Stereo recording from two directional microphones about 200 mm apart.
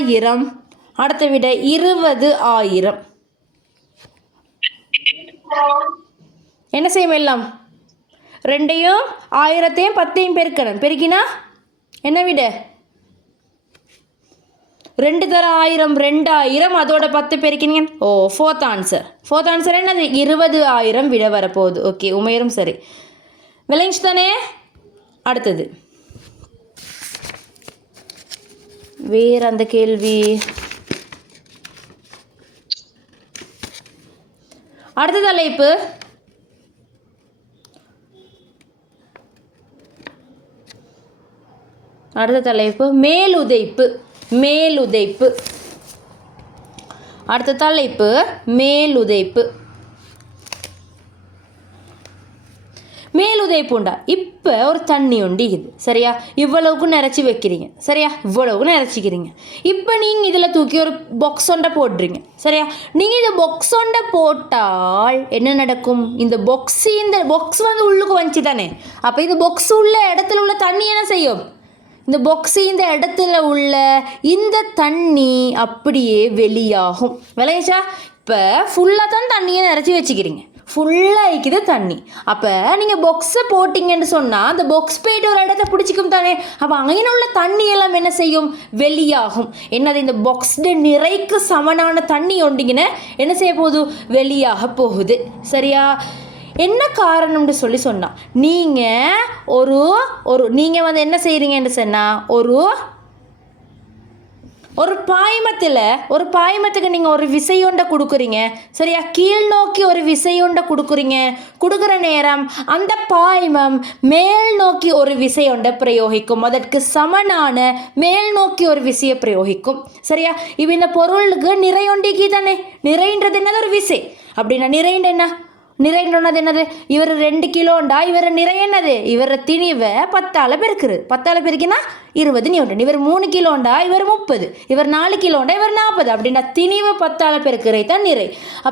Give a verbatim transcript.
ஆயிரம். அடுத்த விடை இருபது ஆயிரம். என்ன செய்யும் எல்லாம்? ரெண்டையும் ஆயிரத்தையும் பத்தையும் பெருக்கணும். பெருக்கினா என்ன விட? ரெண்டு தர ஆயிரம் ரெண்டாயிரம், அதோட பத்து பெருக்கினீங்க. ஓ ஃபோர்த் ஆன்சர். ஃபோர்த் ஆன்சர் என்னது? இருபது ஆயிரம் விட வரப்போகுது. ஓகே, உமையரும் சரி. விளைஞ்சு தானே? அடுத்தது வேறு அந்த கேள்வி. அடுத்த தலைப்பு அடுத்த தலைப்பு மேலுதைப்பு. மேலுதைப்பு. அடுத்த தலைப்பு மேலுதைப்பு. மேலுதைப்பு உண்டா? இப்போ ஒரு தண்ணி உண்டிக்குது சரியா? இவ்வளவுக்கு நிறச்சி வைக்கிறீங்க சரியா? இவ்வளவுக்கு நிறச்சிக்கிறீங்க. இப்போ நீங்கள் இதில் தூக்கி ஒரு பாக்ஸ் ஒன்றை போடுறீங்க சரியா? நீங்கள் இந்த பாக்ஸ் ஒன்றை போட்டால் என்ன நடக்கும்? இந்த பாக்ஸ் இந்த பாக்ஸ் வந்து உள்ளுக்கு வந்துச்சு தானே? அப்போ இந்த பாக்ஸ் உள்ள இடத்துல உள்ள தண்ணி என்ன செய்யும்? இந்த பாக்ஸ் இந்த இடத்துல உள்ள இந்த தண்ணி அப்படியே வெளியாகும். விளையாச்சா? இப்போ ஃபுல்லாக தான் தண்ணியை நிறச்சி வச்சுக்கிறீங்க. ஃபுல்லாக இருக்குது தண்ணி. அப்போ நீங்கள் பாக்ஸை போட்டிங்கன்னு சொன்னால் அந்த பாக்ஸ் போய்ட்டு ஒரு இடத்த பிடிச்சிக்கும் தானே? அப்போ அங்கே உள்ள தண்ணி எல்லாம் என்ன செய்யும்? வெளியாகும். என்னது? இந்த பாக்ஸு நிறைக்கு சமனான தண்ணி ஒண்டிங்கன்னு என்ன செய்ய போகுது? வெளியாக போகுது சரியா? என்ன காரணம்னு சொல்லி சொன்னால், நீங்கள் ஒரு ஒரு நீங்கள் வந்து என்ன செய்கிறீங்கன்னு சொன்னால், ஒரு ஒரு பாய்மத்தில் ஒரு பாய்மத்துக்கு நீங்கள் ஒரு விசையொண்டை கொடுக்குறீங்க சரியா? கீழ் நோக்கி ஒரு விசையொண்டை கொடுக்குறீங்க. கொடுக்குற நேரம் அந்த பாய்மம் மேல் நோக்கி ஒரு விசையொண்டை பிரயோகிக்கும். அதற்கு சமனான மேல் நோக்கி ஒரு விசையை பிரயோகிக்கும் சரியா? இப்போ இந்த பொருளுக்கு நிறையொண்டிக்கு தானே? நிறைன்றது என்னது? ஒரு விசை. அப்படின்னா நிறைன்ற என்ன? நிறைன்னது என்னது? இவர் ரெண்டு கிலோண்டா இவர் நிறை என்னது? இவர திணிவை பத்தால பெருக்குது. பத்தால பெருக்கினா இருபது நியூட்டன். இவர் மூணு கிலோண்டா இவர் முப்பது. இவர் நாலு கிலோண்டா இவர் நாற்பது. அப்படின்னா திணிவை பத்தால பெருக்குறை தான் நிறை.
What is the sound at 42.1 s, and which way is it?
A woman's voice, 25° right (ahead or behind).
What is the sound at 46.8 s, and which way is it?
A woman's voice, 20° right (ahead or behind).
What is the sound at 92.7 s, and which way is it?
A woman's voice, 25° right (ahead or behind).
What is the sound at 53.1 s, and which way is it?
A woman's voice, 25° right (ahead or behind).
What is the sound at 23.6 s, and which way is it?
A woman's voice, 25° right (ahead or behind).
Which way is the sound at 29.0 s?
25° right (ahead or behind).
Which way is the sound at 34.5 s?
20° right (ahead or behind).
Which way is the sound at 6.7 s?
20° right (ahead or behind).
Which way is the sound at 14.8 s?
25° right (ahead or behind).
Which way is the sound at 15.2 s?
25° right (ahead or behind).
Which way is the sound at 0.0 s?
30° right (ahead or behind).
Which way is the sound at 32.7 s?
Centre (ahead or behind).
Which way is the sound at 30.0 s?
30° right (ahead or behind).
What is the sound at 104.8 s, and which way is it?
A woman's voice, 25° right (ahead or behind).